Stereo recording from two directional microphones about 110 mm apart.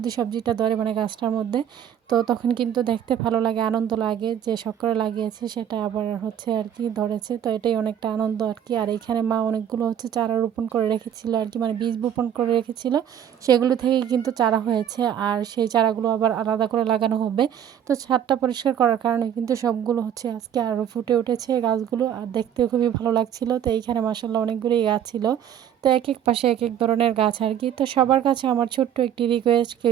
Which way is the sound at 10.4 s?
15° right (ahead or behind).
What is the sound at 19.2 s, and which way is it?
A woman's voice, 30° right (ahead or behind).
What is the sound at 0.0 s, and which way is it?
A woman's voice, 35° right (ahead or behind).